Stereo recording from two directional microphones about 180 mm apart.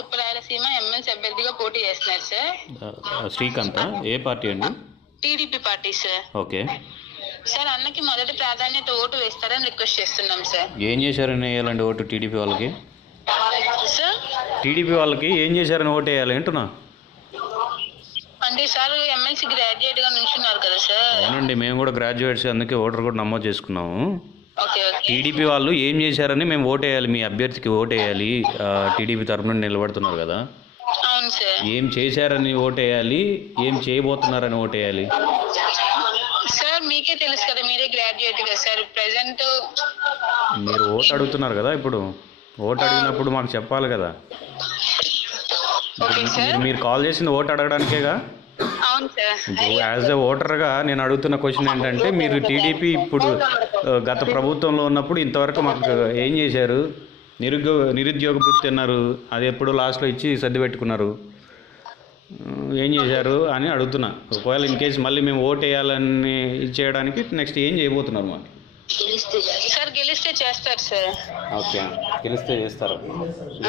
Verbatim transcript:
Rayalaseema MLC అభ్యర్థిగా పోటీ చేస్తున్నారు సార్. శ్రీకాంత్ ఏ పార్టీ అండి? TDP party sir. Okay sir, అన్నకి మొదటి ప్రాధాన్యత ఓటు వేస్తారని రిక్వెస్ట్ చేస్తున్నాం సార్. ఏం చేశారని వేయాలండి ఓటు టీడీపీ వాళ్ళకి? సార్ టీడీపీ వాళ్ళకి ఏం చేశారని ఓటు వేయాలి అంటున్నా. అంటే సార్ ఎమ్మెల్సీ గ్రాడ్యుయేట్ గా నుంచున్నారు కదా సార్. అవునండి, మేము కూడా గ్రాడ్యుయేట్స్, అందుకే ఓటర్ కూడా నమోదు చేసుకున్నాము. టీడీపీ వాళ్ళు ఏం చేశారని మేము ఓటు వేయాలి, మీ అభ్యర్థికి ఓటు వేయాలి. టీడీపీ తరఫున నిలబడుతున్నారు కదా, ఏం చేశారని ఓటు వేయాలి, ఏం చేయబోతున్నారని ఓటు వేయాలి. సార్ మీకే తెలుసు కదా, మీరే గ్రాడ్యుయేట్ కదా సార్. ప్రెసెంట్ మీరు ఓటు అడుగుతున్నారు కదా, ఇప్పుడు ఓటు అడిగినప్పుడు మాకు చెప్పాలి కదా. మీరు కాల్ చేసింది ఓటు అడగడానికేగా. యాజ్ ఎ ఓటర్గా నేను అడుగుతున్న క్వశ్చన్ ఏంటంటే, మీరు టీడీపీ ఇప్పుడు గత ప్రభుత్వంలో ఉన్నప్పుడు ఇంతవరకు మాకు ఏం చేశారు? నిరుద్యోగ నిరుద్యోగ వృత్తి అన్నారు, అది ఎప్పుడు లాస్ట్లో ఇచ్చి సర్ది పెట్టుకున్నారు. ఏం చేశారు అని అడుగుతున్నా. ఒకవేళ ఇన్ కేసు మళ్ళీ మేము ఓటు వేయాలని ఇచ్చేయడానికి నెక్స్ట్ ఏం చేయబోతున్నారు మాకు? సార్ గెలిస్తే చేస్తారు సార్. ఓకే, గెలిస్తే చేస్తారు.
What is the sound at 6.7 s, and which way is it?
A woman's voice, 25° left (ahead or behind).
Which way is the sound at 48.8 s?
40° left (ahead or behind).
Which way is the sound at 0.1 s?
20° left (ahead or behind).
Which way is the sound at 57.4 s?
30° left (ahead or behind).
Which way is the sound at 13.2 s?
40° left (ahead or behind).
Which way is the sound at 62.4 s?
15° left (ahead or behind).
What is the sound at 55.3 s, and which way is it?
Speech, 15° left (ahead or behind).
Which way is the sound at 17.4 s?
40° left (ahead or behind).